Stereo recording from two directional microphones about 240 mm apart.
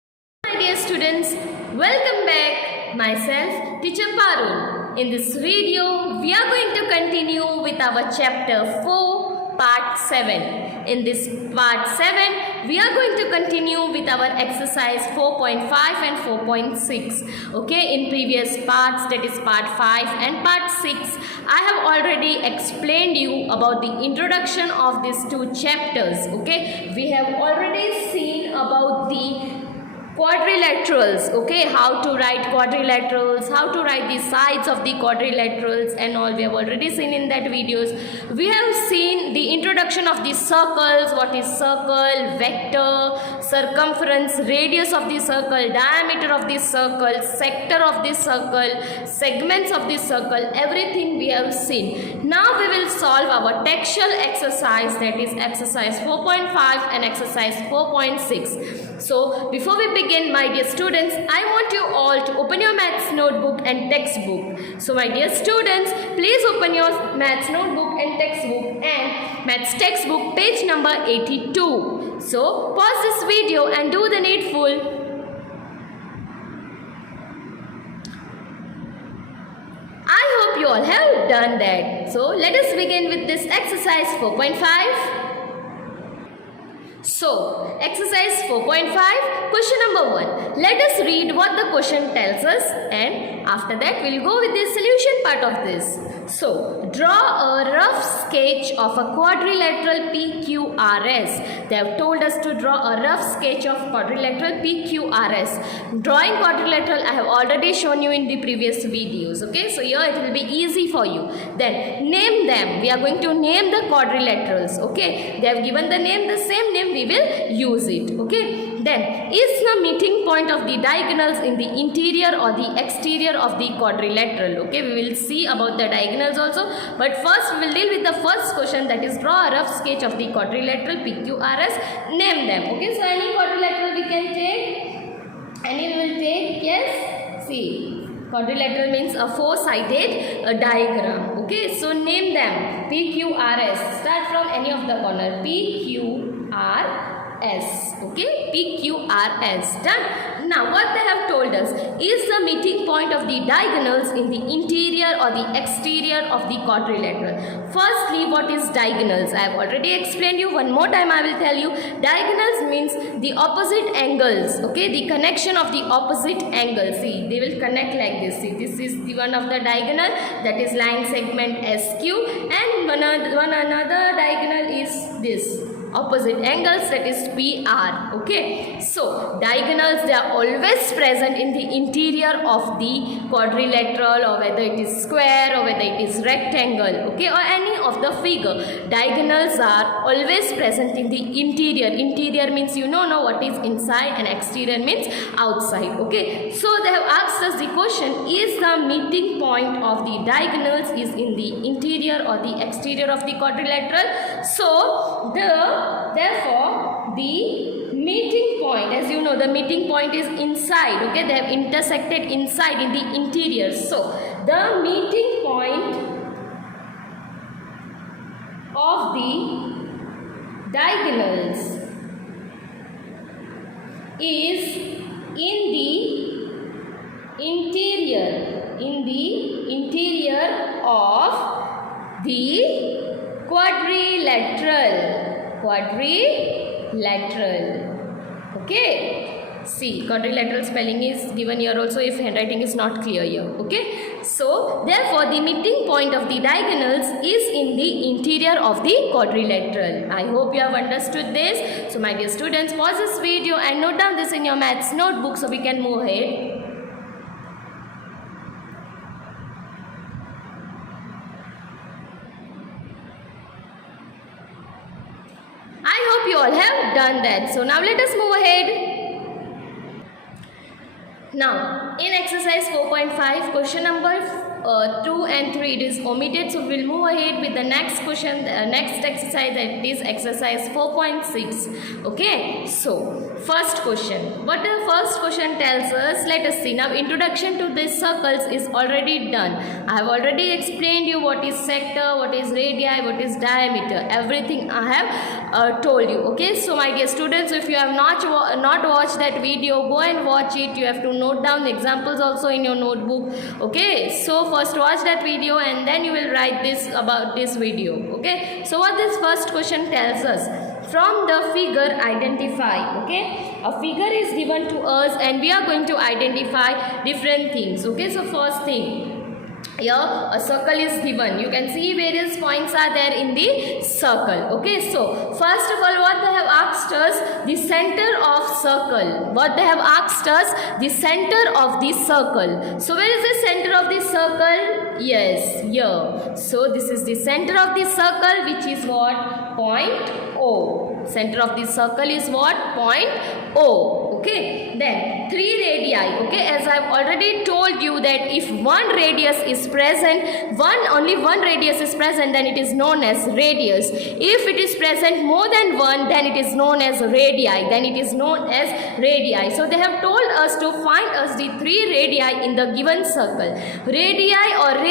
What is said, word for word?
My dear students, welcome back. Myself, Teacher Parul. In this video, we are going to continue with our chapter four, part seven. In this part seven, we are going to continue with our exercise four point five and four point six. Okay, in previous parts, that is part five and part six, I have already explained you about the introduction of these two chapters. Okay, we have already seen about the quadrilaterals, okay, how to write quadrilaterals, how to write the sides of the quadrilaterals and all. We have already seen in that videos. We have seen the introduction of the circles, what is circle, vector, circumference, radius of the circle, diameter of the circle, sector of the circle, segments of the circle, everything we have seen. Now we will solve our textual exercise, that is exercise four point five and exercise four point six. So before we begin, my dear students, I want you all to open your maths notebook and textbook. So my dear students, please open your maths notebook and textbook and maths textbook page number eighty-two. So pause this video and do the needful. I hope you all have done that. So let us begin with this exercise four point five. So, exercise four point five, question number one. Let us read what the question tells us and after that we will go with the solution part of this. So, draw a rough sketch of a quadrilateral P Q R S. They have told us to draw a rough sketch of quadrilateral P Q R S. Drawing quadrilateral I have already shown you in the previous videos. Okay, so here it will be easy for you. Then, name them. We are going to name the quadrilaterals. Okay, they have given the name, the same name we will use it. Okay, then is the meeting point of the diagonals in the interior or the exterior of the quadrilateral. Okay, we will see about the diagonals also, but first we will deal with the first question, that is draw a rough sketch of the quadrilateral P Q R S. Name them. Okay, so any quadrilateral we can take, any we will take. Yes, see, quadrilateral means a four-sided uh, diagram. Okay, so name them. P Q R S. Start from any of the corner. P Q R S. Okay, P Q R S. Done. Now what they have told us is the meeting point of the diagonals in the interior or the exterior of the quadrilateral. Firstly, what is diagonals? I have already explained you. One more time I will tell you. Diagonals means the opposite angles. Okay, the connection of the opposite angles. See, they will connect like this. See, this is the one of the diagonal, that is line segment S Q, and one, one another diagonal is this. Opposite angles, that is P R. Okay, so diagonals, they are always present in the interior of the quadrilateral, or whether it is square or whether it is rectangle, okay, or any of the figure. Diagonals are always present in the interior. Interior means you know, know what is inside, and exterior means outside. Okay, so they have asked us the question, is the meeting point of the diagonals is in the interior or the exterior of the quadrilateral? So the therefore the meeting point, as you know, the meeting point is inside. Okay, they have intersected inside in the interior. So the meeting point of the diagonals is in the interior, in the interior of the quadrilateral, quadrilateral. Okay, see, quadrilateral spelling is given here also if handwriting is not clear here. Okay, so therefore the meeting point of the diagonals is in the interior of the quadrilateral. I hope you have understood this. So my dear students, pause this video and note down this in your maths notebook so we can move ahead. I hope you all have done that. So now let us move ahead. Now, in exercise four point five, question number uh, two and three, it is omitted. So, we will move ahead with the next question, uh, next exercise, that is exercise four point six. Okay, so, first question. What the first question tells us, let us see. Now, introduction to these circles is already done. I have already explained you what is sector, what is radii, what is diameter. Everything I have uh, told you. Okay, so my dear students, if you have not, wa not watched that video, go and watch it. You have to note down the examples also in your notebook. Okay, so first watch that video and then you will write this about this video. Okay, so what this first question tells us, from the figure identify. Okay, a figure is given to us and we are going to identify different things. Okay, so first thing, here a circle is given. You can see various points are there in the circle. Okay, so first of all, what they have asked us, the center of circle. What they have asked us, the center of the circle. So where is the center of the circle? Yes, here. So this is the center of the circle, which is what? Point O. Center of the circle is what? Point O. Okay, then three radii. Okay, as I have already told you that if one radius is present, one only one radius is present, then it is known as radius. If it is present more than one, then it is known as radii. Then it is known as radii. So they have told us to find us the three radii in the given circle. Radii or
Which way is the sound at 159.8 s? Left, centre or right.
Left.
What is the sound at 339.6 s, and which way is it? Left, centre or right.
A woman's voice, left.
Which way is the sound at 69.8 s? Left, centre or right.
Left.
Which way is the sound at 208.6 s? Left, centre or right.
Left.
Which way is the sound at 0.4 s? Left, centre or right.
Left.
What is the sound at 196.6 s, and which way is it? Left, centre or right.
A woman's voice, left.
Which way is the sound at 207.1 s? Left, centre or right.
Left.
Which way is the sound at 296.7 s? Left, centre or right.
Left.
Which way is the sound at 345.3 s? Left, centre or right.
Left.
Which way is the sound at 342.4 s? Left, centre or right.
Left.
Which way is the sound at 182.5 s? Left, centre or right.
Left.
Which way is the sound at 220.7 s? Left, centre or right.
Left.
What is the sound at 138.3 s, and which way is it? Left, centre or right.
A woman's voice, left.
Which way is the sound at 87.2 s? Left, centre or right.
Left.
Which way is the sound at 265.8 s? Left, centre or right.
Left.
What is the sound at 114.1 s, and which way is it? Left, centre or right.
A woman's voice, left.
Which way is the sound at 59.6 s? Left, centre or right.
Left.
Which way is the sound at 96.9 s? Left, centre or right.
Left.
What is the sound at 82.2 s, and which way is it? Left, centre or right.
A woman's voice, left.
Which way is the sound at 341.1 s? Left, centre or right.
Left.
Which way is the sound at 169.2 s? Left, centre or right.
Left.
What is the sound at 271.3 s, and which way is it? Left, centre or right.
A woman's voice, left.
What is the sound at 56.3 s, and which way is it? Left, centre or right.
A woman's voice, left.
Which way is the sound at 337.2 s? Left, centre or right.
Left.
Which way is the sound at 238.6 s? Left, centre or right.
Left.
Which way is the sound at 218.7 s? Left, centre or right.
Left.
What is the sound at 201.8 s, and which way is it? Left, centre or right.
A woman's voice, left.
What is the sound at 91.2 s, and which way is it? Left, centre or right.
A woman's voice, left.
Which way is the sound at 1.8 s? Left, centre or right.
Left.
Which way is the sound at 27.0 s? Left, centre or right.
Left.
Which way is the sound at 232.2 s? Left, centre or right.
Left.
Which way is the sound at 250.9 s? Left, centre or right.
Left.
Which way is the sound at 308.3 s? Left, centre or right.
Left.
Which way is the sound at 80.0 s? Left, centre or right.
Left.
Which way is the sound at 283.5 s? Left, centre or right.
Left.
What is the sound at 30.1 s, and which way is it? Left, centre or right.
A woman's voice, left.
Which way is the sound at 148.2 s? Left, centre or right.
Left.